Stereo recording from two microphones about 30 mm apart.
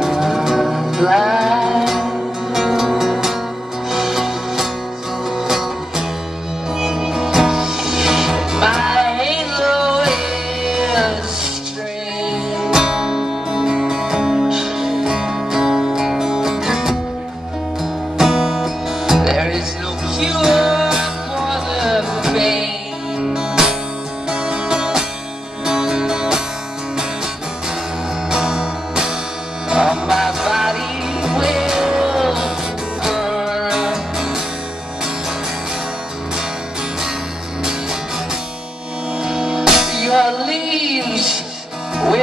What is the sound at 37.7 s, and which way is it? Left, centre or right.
Music, centre.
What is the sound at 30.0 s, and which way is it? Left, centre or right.
Music, centre.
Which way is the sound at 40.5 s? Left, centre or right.
Centre.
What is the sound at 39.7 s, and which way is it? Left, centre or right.
Music, centre.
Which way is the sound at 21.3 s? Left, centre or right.
Centre.